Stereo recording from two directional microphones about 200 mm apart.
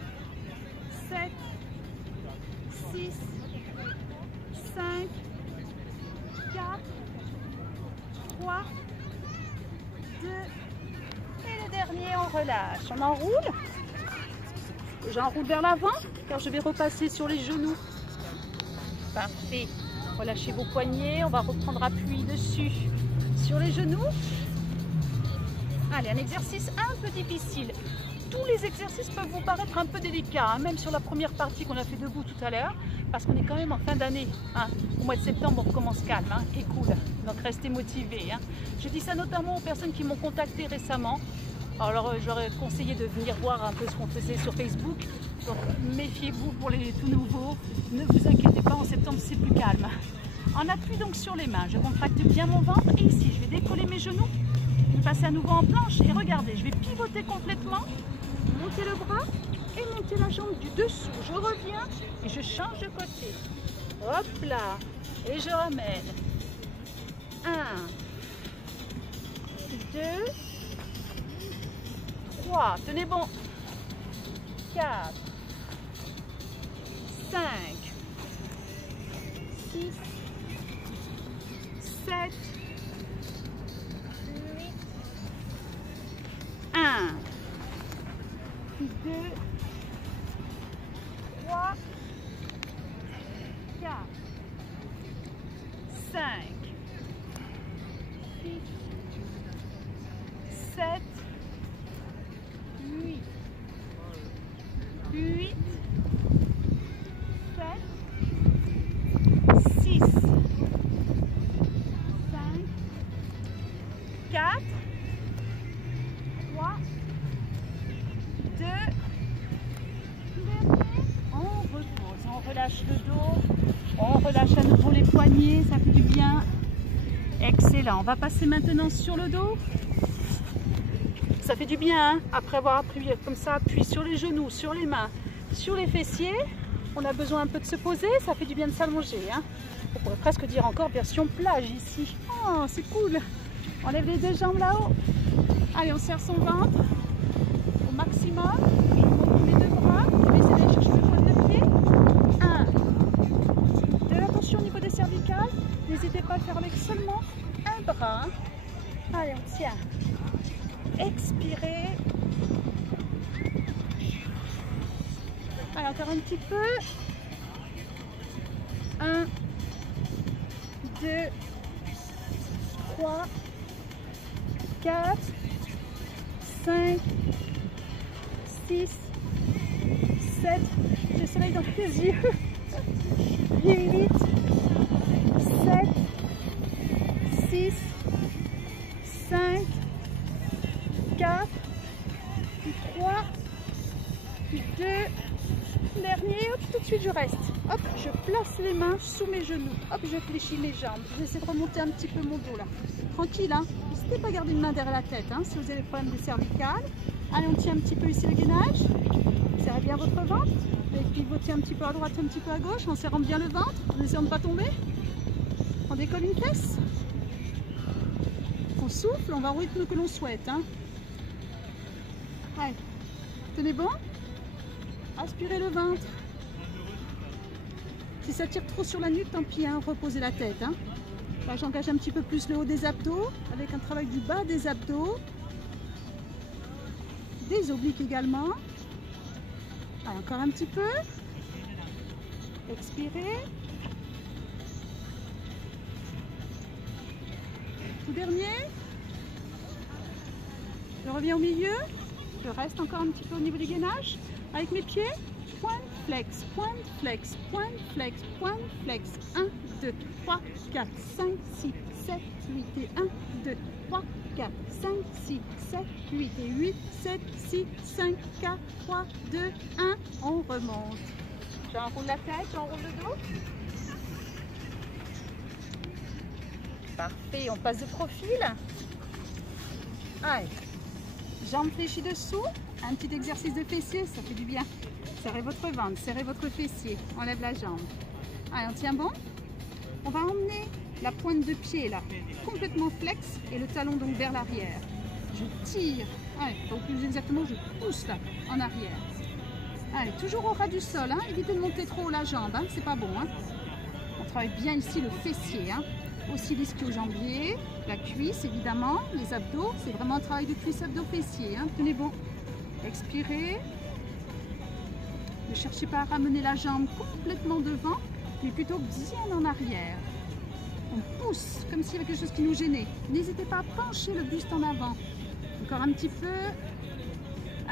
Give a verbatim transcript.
sept, six, cinq, quatre, trois, deux, et le dernier on relâche. On enroule. J'enroule vers l'avant car je vais repasser sur les genoux. Parfait. Relâchez vos poignets, on va reprendre appui dessus sur les genoux. Allez, un exercice un peu difficile. Tous les exercices peuvent vous paraître un peu délicats, hein, même sur la première partie qu'on a fait debout tout à l'heure, parce qu'on est quand même en fin d'année. Hein. Au mois de septembre, on recommence calme hein, et cool. Donc restez motivés. Hein. Je dis ça notamment aux personnes qui m'ont contacté récemment. Alors j'aurais conseillé de venir voir un peu ce qu'on faisait sur Facebook. Donc méfiez-vous pour les tout nouveaux. Ne vous inquiétez pas, en septembre c'est plus calme. On appuie donc sur les mains. Je contracte bien mon ventre et ici je vais décoller mes genoux. Je vais passer à nouveau en planche et regardez, je vais pivoter complètement. Monter le bras et monter la jambe du dessous. Je reviens et je change de côté. Hop là. Et je ramène. un, deux, trois. Tenez bon. quatre, cinq, six, sept, huit, un. deux, trois, quatre, cinq, six, sept, huit, huit, sept, six, cinq, quatre, trois, deux, on repose, on relâche le dos, on relâche à nouveau les poignets, ça fait du bien. Excellent, on va passer maintenant sur le dos. Ça fait du bien, hein, après avoir appuyé comme ça, appuie sur les genoux, sur les mains, sur les fessiers. On a besoin un peu de se poser, ça fait du bien de s'allonger. Hein. On pourrait presque dire encore version plage ici. Oh, c'est cool. On lève les deux jambes là-haut. Allez, on serre son ventre au maximum. Je monte mes deux bras. Je vais essayer d'aller chercher le pointe de pied. un, deux, attention au niveau des cervicales. N'hésitez pas à le faire avec seulement un bras. Hein. Allez, on tient. Expirez. Allez, encore un petit peu. un, deux, trois, quatre, cinq, six, sept, j'ai le soleil dans les yeux, huit, sept, six, cinq, quatre, trois, deux, dernier, hop, tout de suite je reste. Hop, je place les mains sous mes genoux. Hop, je fléchis mes jambes. J'essaie de remonter un petit peu mon dos là. Tranquille, hein. N'hésitez pas à garder une main derrière la tête, hein, si vous avez des problèmes de cervicales. Allez, on tient un petit peu ici le gainage. Serrez bien votre ventre. Et pivotez un petit peu à droite, un petit peu à gauche, en serrant bien le ventre, en essayant de ne pas tomber. On décolle une fesse. On souffle, on va au rythme que l'on souhaite. Hein. Allez, tenez bon. Aspirez le ventre. Si ça tire trop sur la nuque, tant pis, hein, reposez la tête. Hein. Là, j'engage un petit peu plus le haut des abdos, avec un travail du bas des abdos. Des obliques également. Allez, encore un petit peu. Expirez. Tout dernier. Je reviens au milieu. Je reste encore un petit peu au niveau du gainage. Avec mes pieds. Point, flex, point, flex, point, flex, point, flex. un, deux, trois, quatre, cinq, six, sept, huit et un, deux, trois, quatre, cinq, six, sept, huit et huit, sept, six, cinq, quatre, trois, deux, un. On remonte. J'enroule la tête, j'enroule le dos. Parfait, on passe de profil. Allez, jambes fléchies dessous. Un petit exercice de fessier, ça fait du bien. Serrez votre ventre, serrez votre fessier, on lève la jambe. Allez, on tient bon. On va emmener la pointe de pied là, complètement flex et le talon donc vers l'arrière. Je tire, allez, donc plus exactement, je pousse là, en arrière. Allez, toujours au ras du sol, hein. Évitez de monter trop haut la jambe, hein. C'est pas bon. Hein. On travaille bien ici le fessier, hein. Aussi l'ischio-jambier, la cuisse évidemment, les abdos. C'est vraiment un travail de cuisse abdos-fessier. Hein. Tenez bon. Expirez. Ne cherchez pas à ramener la jambe complètement devant, mais plutôt bien en arrière. On pousse, comme s'il y avait quelque chose qui nous gênait. N'hésitez pas à pencher le buste en avant. Encore un petit peu.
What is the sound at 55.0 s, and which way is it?
Speech, 5° left (ahead or behind).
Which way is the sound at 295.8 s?
20° left (ahead or behind).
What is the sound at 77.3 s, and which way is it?
Speech, 5° right (ahead or behind).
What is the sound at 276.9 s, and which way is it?
A woman's voice, 5° left (ahead or behind).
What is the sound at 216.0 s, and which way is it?
Speech, 15° left (ahead or behind).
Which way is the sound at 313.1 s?
15° left (ahead or behind).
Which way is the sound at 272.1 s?
Centre (ahead or behind).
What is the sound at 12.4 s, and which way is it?
Speech, centre (ahead or behind).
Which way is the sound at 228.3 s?
15° left (ahead or behind).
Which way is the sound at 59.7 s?
30° left (ahead or behind).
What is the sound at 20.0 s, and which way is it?
Music, 25° left (ahead or behind).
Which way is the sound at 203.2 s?
15° left (ahead or behind).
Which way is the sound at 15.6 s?
5° right (ahead or behind).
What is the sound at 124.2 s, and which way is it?
Speech, 10° left (ahead or behind).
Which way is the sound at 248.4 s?
15° left (ahead or behind).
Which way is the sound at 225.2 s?
15° left (ahead or behind).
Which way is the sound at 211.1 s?
10° left (ahead or behind).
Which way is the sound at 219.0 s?
15° left (ahead or behind).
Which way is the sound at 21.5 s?
25° left (ahead or behind).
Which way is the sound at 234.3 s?
15° left (ahead or behind).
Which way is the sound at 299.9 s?
20° left (ahead or behind).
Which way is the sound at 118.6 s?
5° left (ahead or behind).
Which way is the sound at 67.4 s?
5° right (ahead or behind).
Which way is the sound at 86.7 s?
5° left (ahead or behind).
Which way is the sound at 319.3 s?
15° left (ahead or behind).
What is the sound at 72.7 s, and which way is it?
Speech, 30° left (ahead or behind).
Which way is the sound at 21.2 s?
Centre (ahead or behind).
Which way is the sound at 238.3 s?
15° left (ahead or behind).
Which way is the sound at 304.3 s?
20° left (ahead or behind).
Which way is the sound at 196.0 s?
10° left (ahead or behind).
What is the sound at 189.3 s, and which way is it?
Speech, 5° left (ahead or behind).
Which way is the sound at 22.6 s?
25° left (ahead or behind).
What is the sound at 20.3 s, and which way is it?
Speech, 25° left (ahead or behind).